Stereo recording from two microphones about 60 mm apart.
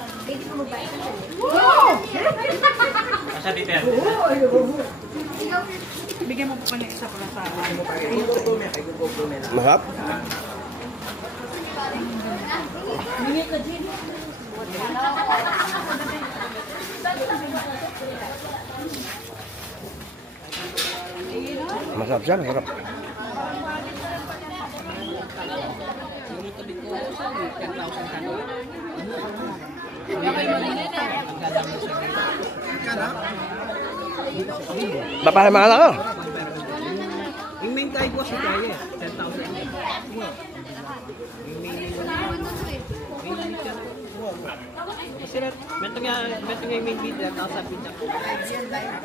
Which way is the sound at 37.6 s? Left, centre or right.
Left.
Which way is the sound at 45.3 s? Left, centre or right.
Left.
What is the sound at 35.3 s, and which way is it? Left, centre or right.
Speech, centre.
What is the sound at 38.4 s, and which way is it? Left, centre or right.
Speech, left.